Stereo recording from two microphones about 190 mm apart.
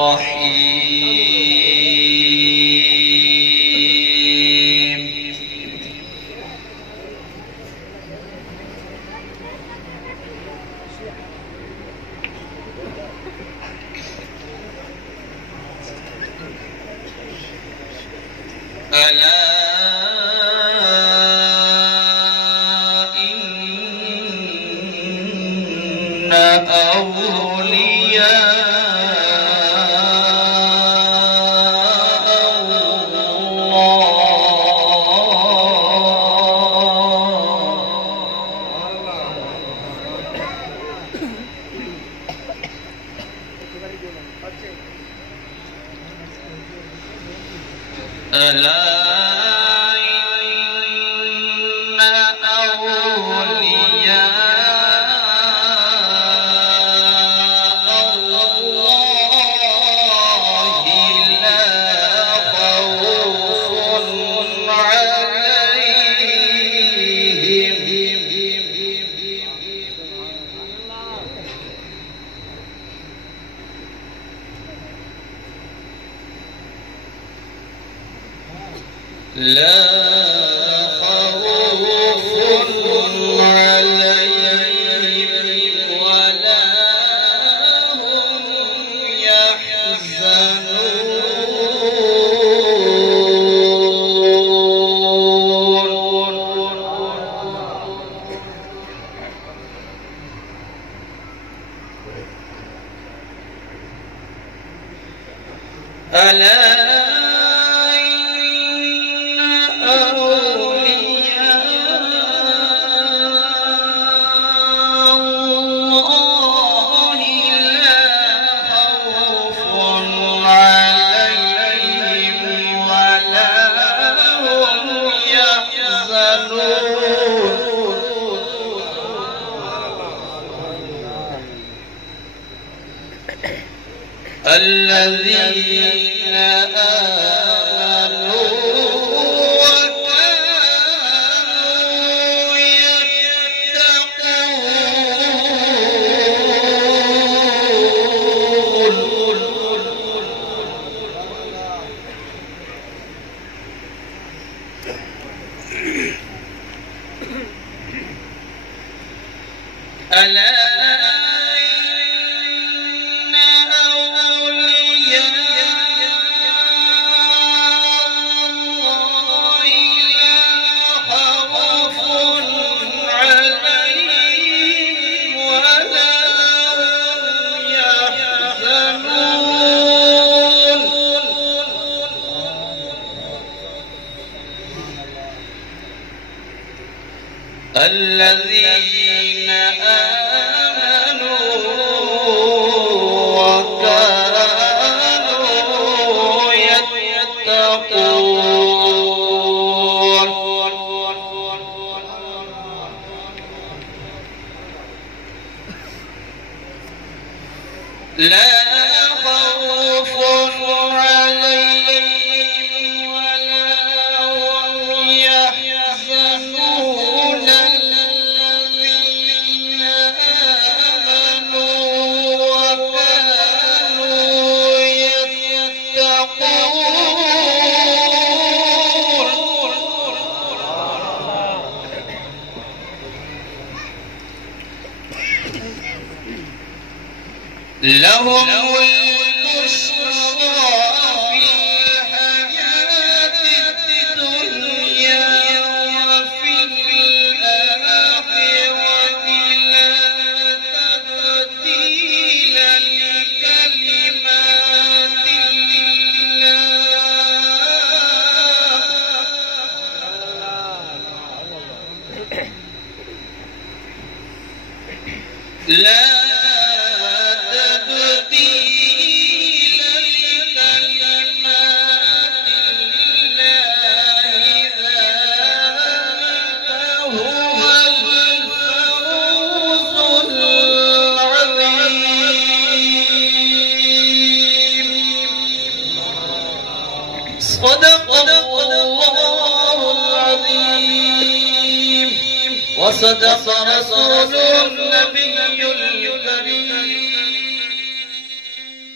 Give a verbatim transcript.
الرحيم ألا إن أولياء ألا إن أولياء الله لا خوف عليهم لا خوف عليهم ولا هم يحزنون ألا الذين آمنوا وكانوا يتقون ألا الذين آمنوا وكانوا يتقون لا خوف عليهم ولا هم يحزنون الذين آمنوا وكانوا يتقون لهم البشرى في الحياة الدنيا وفي الآخرة لا تبديل لكلمات الله لا صدق الله العظيم وصدق رسوله النبي الكريم.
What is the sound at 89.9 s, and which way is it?
Chant, 65° right (ahead or behind).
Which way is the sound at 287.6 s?
60° right (ahead or behind).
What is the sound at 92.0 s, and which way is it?
Music, 70° right (ahead or behind).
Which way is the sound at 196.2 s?
60° right (ahead or behind).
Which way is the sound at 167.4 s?
65° right (ahead or behind).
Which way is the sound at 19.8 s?
55° right (ahead or behind).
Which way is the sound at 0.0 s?
55° right (ahead or behind).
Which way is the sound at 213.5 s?
55° right (ahead or behind).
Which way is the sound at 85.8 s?
30° right (ahead or behind).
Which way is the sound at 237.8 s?
50° right (ahead or behind).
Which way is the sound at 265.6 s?
55° right (ahead or behind).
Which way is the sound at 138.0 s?
55° right (ahead or behind).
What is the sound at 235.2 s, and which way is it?
Music, 45° right (ahead or behind).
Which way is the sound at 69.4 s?
60° right (ahead or behind).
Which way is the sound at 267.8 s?
55° right (ahead or behind).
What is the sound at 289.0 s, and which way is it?
Music, 60° right (ahead or behind).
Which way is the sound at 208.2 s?
55° right (ahead or behind).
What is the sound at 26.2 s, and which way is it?
Mantra, 60° right (ahead or behind).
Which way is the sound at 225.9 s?
50° right (ahead or behind).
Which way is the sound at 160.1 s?
70° right (ahead or behind).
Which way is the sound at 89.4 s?
65° right (ahead or behind).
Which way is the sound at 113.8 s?
10° left (ahead or behind).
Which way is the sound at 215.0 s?
50° right (ahead or behind).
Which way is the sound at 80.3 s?
70° right (ahead or behind).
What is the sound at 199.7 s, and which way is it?
Mantra, 55° right (ahead or behind).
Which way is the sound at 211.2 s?
55° right (ahead or behind).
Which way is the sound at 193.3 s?
60° right (ahead or behind).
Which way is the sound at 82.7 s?
70° right (ahead or behind).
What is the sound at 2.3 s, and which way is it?
Music, 35° left (ahead or behind).